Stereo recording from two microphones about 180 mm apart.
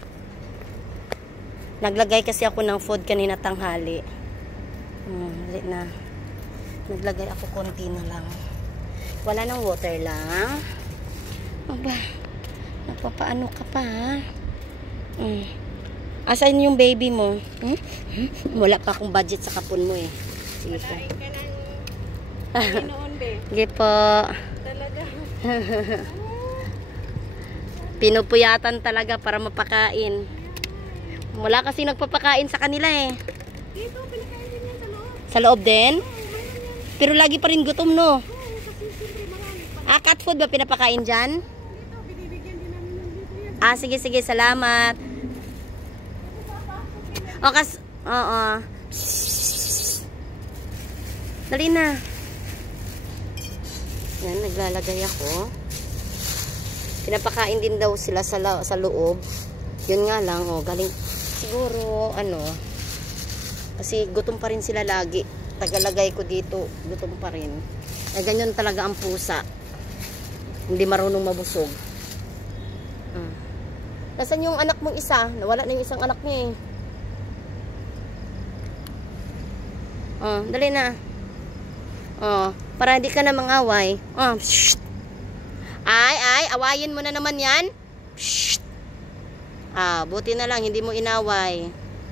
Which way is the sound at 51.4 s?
5° right (ahead or behind).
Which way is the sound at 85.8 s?
5° right (ahead or behind).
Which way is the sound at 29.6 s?
30° right (ahead or behind).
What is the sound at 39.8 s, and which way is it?
Speech, 45° right (ahead or behind).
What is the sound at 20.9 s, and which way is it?
Speech, 50° right (ahead or behind).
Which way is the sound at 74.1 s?
20° left (ahead or behind).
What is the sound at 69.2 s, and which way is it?
Speech, centre (ahead or behind).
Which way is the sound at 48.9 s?
35° right (ahead or behind).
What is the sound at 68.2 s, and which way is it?
A woman's voice, 20° right (ahead or behind).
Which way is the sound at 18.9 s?
35° right (ahead or behind).